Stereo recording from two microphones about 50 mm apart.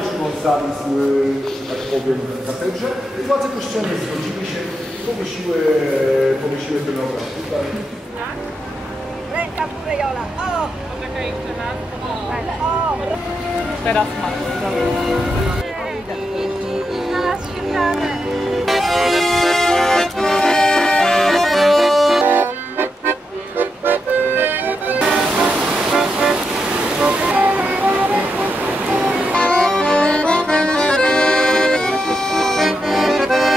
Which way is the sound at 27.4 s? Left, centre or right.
Right.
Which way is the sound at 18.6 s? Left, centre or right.
Centre.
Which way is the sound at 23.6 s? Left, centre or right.
Right.